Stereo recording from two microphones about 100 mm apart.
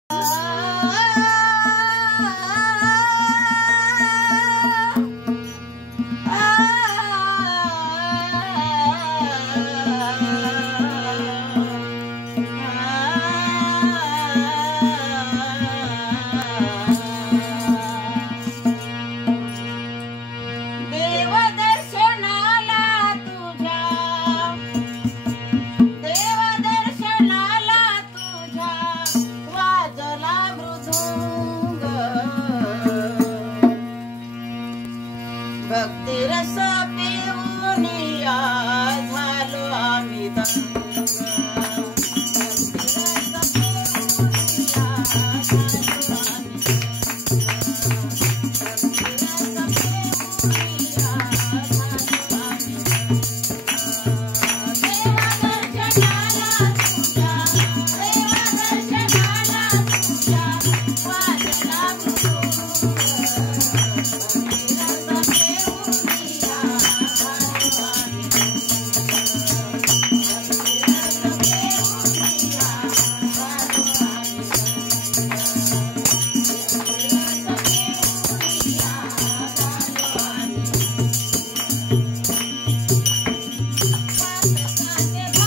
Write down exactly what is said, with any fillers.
भक्ती रस पिऊन झालो आम्ही दंग,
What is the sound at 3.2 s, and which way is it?
Music, 35° left (ahead or behind).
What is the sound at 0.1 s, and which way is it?
Music, 25° left (ahead or behind).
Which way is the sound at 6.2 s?
20° left (ahead or behind).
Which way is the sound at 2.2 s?
50° left (ahead or behind).